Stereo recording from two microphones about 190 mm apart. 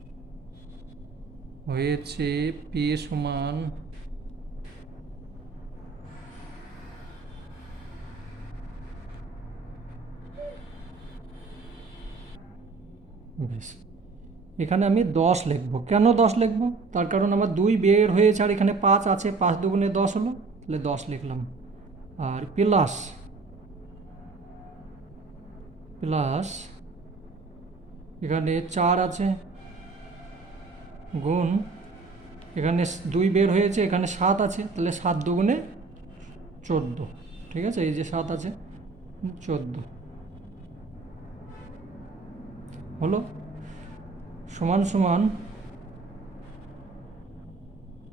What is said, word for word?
হয়েছে পি সমান বেশ, এখানে আমি দশ লিখব। কেন দশ লিখব? তার কারণ আমার দুই বের হয়েছে আর এখানে পাঁচ আছে, পাঁচ দুগুণে দশ হলো, তাহলে দশ লিখলাম। আর প্লাস প্লাস এখানে চার আছে গুণ এখানে দুই বের হয়েছে, এখানে সাত আছে, তাহলে সাত দুগুণে চোদ্দো। ঠিক আছে, এই যে সাত আছে, চোদ্দো হলো, সমান সমান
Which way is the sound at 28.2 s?
40° right (ahead or behind).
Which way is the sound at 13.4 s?
40° right (ahead or behind).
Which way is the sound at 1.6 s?
60° right (ahead or behind).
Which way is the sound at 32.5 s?
40° right (ahead or behind).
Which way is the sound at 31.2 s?
40° right (ahead or behind).